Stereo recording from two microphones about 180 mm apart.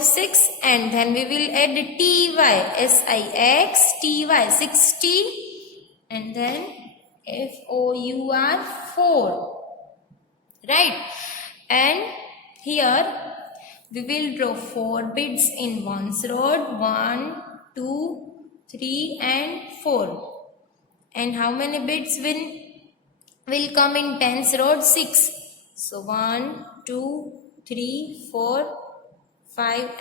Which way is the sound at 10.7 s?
45° left (ahead or behind).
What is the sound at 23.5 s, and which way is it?
A woman's voice, 50° left (ahead or behind).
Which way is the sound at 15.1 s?
55° left (ahead or behind).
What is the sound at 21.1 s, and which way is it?
A woman's voice, 50° left (ahead or behind).